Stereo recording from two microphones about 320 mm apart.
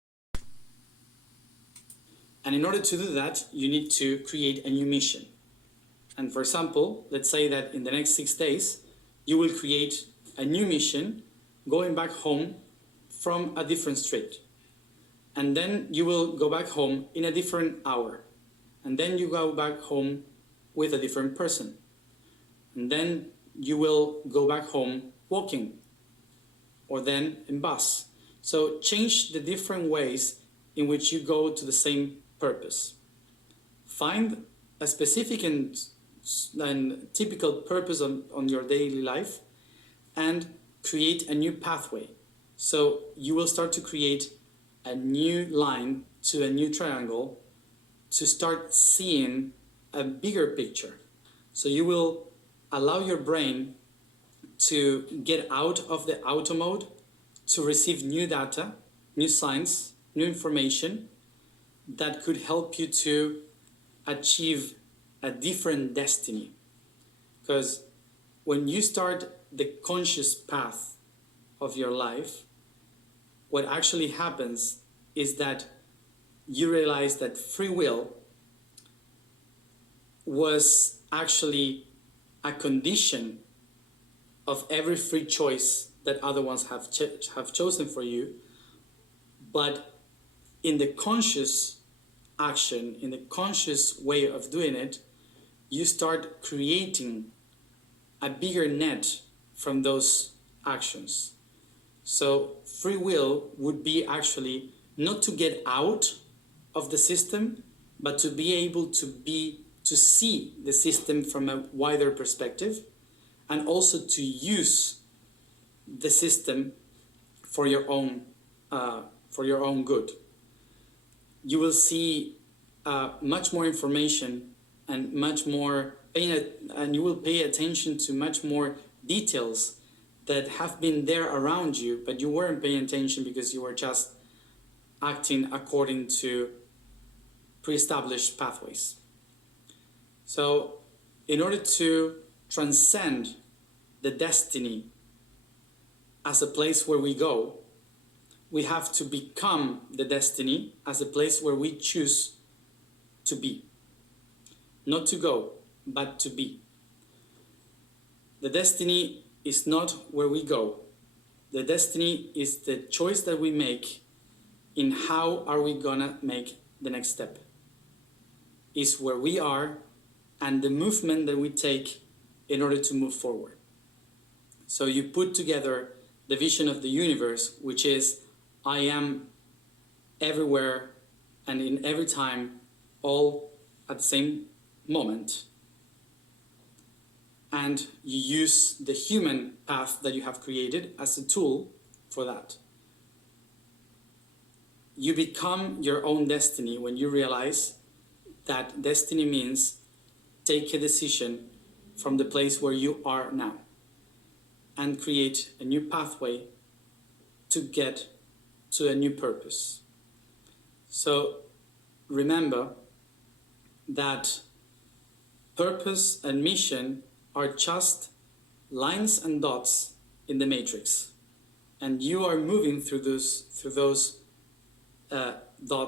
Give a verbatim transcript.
And in order to do that, you need to create a new mission. And for example, let's say that in the next six days, you will create a new mission going back home from a different street. And then you will go back home in a different hour. And then you go back home with a different person. And then you will go back home walking or then in bus. So change the different ways in which you go to the same purpose. Find a specific and, and typical purpose on, on your daily life and create a new pathway. So you will start to create a new line to a new triangle to start seeing a bigger picture. So you will allow your brain to get out of the auto mode, to receive new data, new signs, new information that could help you to achieve a different destiny. Because when you start the conscious path of your life, what actually happens is that you realize that free will was actually a condition of every free choice that other ones have cho- have chosen for you. But in the conscious action, in the conscious way of doing it, you start creating a bigger net from those actions. So free will would be actually not to get out of the system, but to be able to be to see the system from a wider perspective, and also to use the system for your own uh, for your own good. You will see uh, much more information and much more paying a, and you will pay attention to much more details that have been there around you, but you weren't paying attention because you were just acting according to pre-established pathways. So in order to transcend the destiny as a place where we go, we have to become the destiny as a place where we choose to be. Not to go, but to be. The destiny is not where we go. The destiny is the choice that we make in how are we gonna make the next step. Is where we are and the movement that we take in order to move forward. So you put together the vision of the universe, which is I am everywhere and in every time, all at the same moment. And you use the human path that you have created as a tool for that. You become your own destiny when you realize that destiny means take a decision from the place where you are now and create a new pathway to get to a new purpose. So remember that purpose and mission are just lines and dots in the matrix, and you are moving through those through those uh, dots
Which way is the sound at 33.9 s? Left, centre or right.
Centre.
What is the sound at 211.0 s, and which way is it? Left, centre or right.
Speech, centre.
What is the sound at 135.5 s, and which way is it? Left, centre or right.
Speech, centre.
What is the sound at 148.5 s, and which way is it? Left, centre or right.
Speech, centre.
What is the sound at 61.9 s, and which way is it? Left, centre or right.
Speech, centre.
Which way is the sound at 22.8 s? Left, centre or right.
Centre.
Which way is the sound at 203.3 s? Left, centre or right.
Centre.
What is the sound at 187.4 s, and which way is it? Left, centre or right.
Speech, centre.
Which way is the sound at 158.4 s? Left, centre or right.
Centre.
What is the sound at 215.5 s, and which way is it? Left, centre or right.
Speech, centre.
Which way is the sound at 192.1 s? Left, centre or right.
Centre.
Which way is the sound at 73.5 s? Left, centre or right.
Centre.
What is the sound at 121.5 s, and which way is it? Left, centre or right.
Speech, centre.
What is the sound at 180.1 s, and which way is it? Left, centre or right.
Speech, centre.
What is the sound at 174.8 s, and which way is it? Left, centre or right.
Speech, centre.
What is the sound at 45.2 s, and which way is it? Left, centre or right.
Speech, centre.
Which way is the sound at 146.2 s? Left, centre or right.
Centre.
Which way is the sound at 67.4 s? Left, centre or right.
Centre.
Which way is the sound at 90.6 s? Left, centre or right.
Centre.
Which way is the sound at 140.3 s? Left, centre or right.
Centre.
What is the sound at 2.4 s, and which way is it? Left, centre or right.
Speech, centre.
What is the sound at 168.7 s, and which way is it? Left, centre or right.
Speech, centre.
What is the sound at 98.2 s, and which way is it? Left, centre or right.
Speech, centre.